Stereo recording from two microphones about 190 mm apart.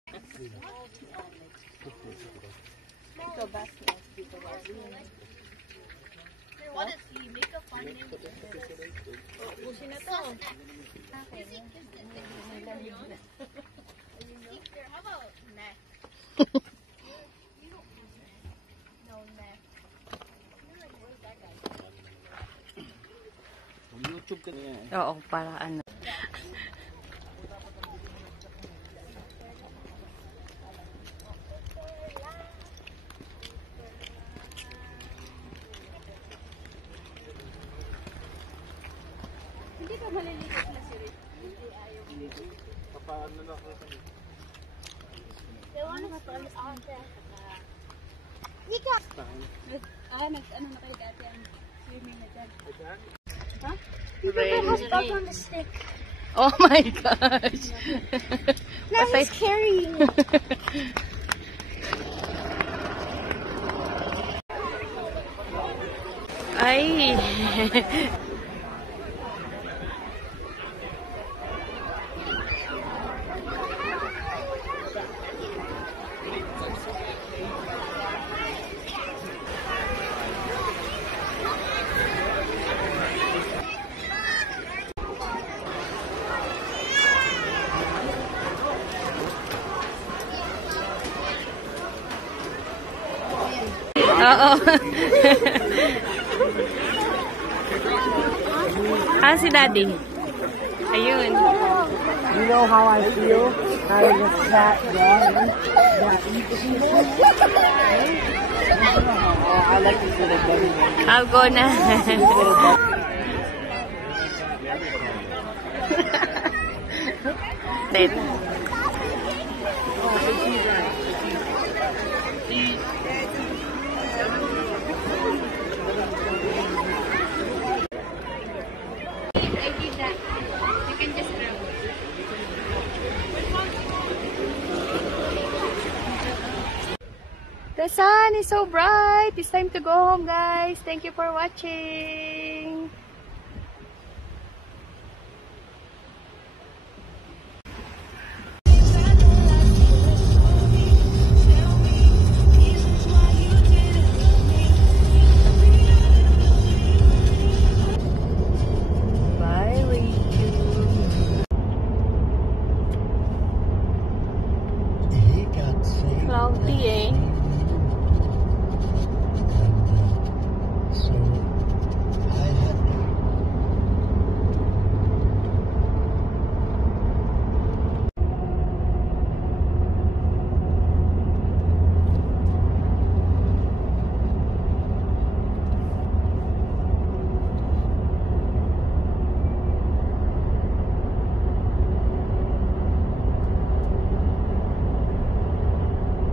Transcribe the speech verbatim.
Ito basket dito lagi. What is he? Make a fun name. Busin na to. How about neck? No neck. YouTube ka niya. Oo, para ano. Hindi ka maliliit na si Rick. Hindi ayaw dito. Papaano na ako sa dito? They want to spell it out there. Nika! Ah, nag-ano na kayo dati ang swimming na dyan. Ha? You put my house back on the stick. Oh my gosh! Now he's carrying it. Ay! Oo. Ah, si Daddy. Ayun. You know how I feel? Having a fat dog that eats people? I like this little belly one. I'll go na. Then. The sun is so bright. It's time to go home, guys. Thank you for watching. Cloudy, eh?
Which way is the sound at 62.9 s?
15° right (ahead or behind).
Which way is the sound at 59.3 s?
10° left (ahead or behind).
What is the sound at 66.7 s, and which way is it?
A woman's voice, 5° left (ahead or behind).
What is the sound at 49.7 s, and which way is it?
Speech, 10° right (ahead or behind).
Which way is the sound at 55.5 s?
10° left (ahead or behind).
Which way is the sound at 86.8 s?
35° right (ahead or behind).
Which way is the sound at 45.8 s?
10° right (ahead or behind).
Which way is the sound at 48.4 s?
15° right (ahead or behind).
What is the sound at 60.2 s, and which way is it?
Speech, 5° right (ahead or behind).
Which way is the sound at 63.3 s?
20° right (ahead or behind).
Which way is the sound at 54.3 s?
Centre (ahead or behind).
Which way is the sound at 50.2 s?
25° right (ahead or behind).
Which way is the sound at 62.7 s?
Centre (ahead or behind).